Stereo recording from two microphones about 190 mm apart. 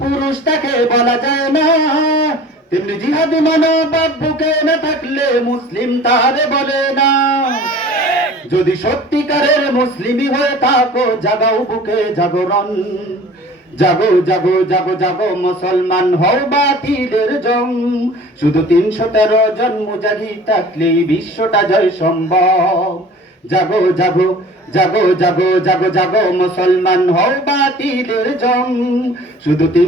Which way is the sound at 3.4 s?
65° left (ahead or behind).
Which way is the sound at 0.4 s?
65° left (ahead or behind).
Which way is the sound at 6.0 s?
65° left (ahead or behind).